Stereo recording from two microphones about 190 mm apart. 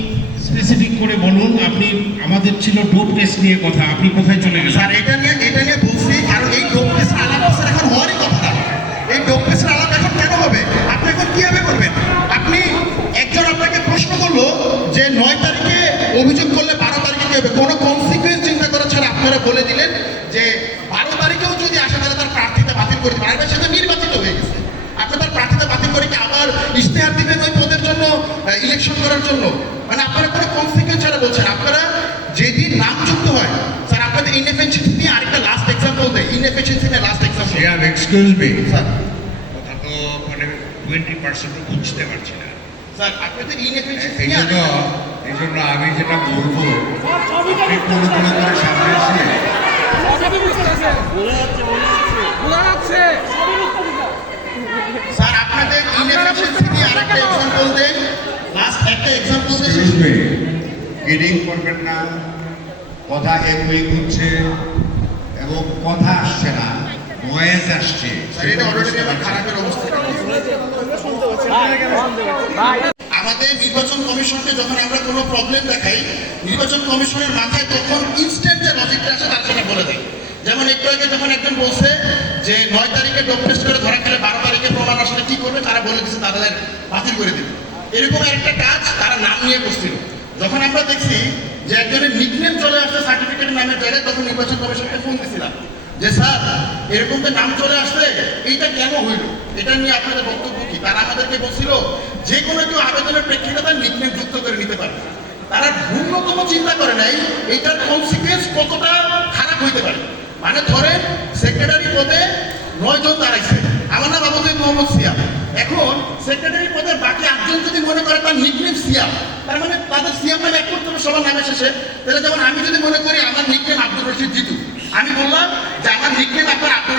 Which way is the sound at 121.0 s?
55° left (ahead or behind).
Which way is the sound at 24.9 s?
65° left (ahead or behind).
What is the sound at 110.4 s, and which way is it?
A man's voice, 55° left (ahead or behind).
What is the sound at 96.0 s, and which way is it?
A man's voice, 55° left (ahead or behind).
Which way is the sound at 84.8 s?
55° left (ahead or behind).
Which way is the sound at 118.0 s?
55° left (ahead or behind).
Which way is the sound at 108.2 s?
50° left (ahead or behind).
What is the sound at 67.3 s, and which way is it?
A man's voice, 65° left (ahead or behind).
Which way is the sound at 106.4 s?
55° left (ahead or behind).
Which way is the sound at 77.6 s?
50° left (ahead or behind).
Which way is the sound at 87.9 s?
60° left (ahead or behind).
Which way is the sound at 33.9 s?
65° left (ahead or behind).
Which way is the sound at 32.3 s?
65° left (ahead or behind).